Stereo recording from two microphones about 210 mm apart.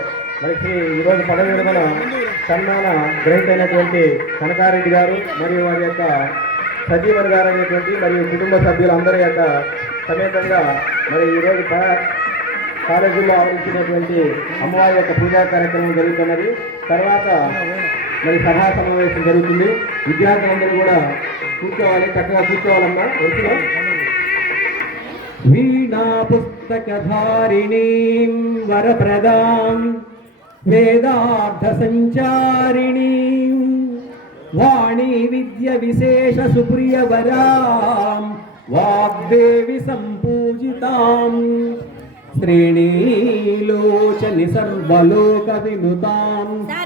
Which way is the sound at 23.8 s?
45° left (ahead or behind).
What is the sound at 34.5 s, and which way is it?
A man's voice, 50° left (ahead or behind).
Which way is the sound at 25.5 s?
45° left (ahead or behind).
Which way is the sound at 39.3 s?
50° left (ahead or behind).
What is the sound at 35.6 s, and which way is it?
Chant, 50° left (ahead or behind).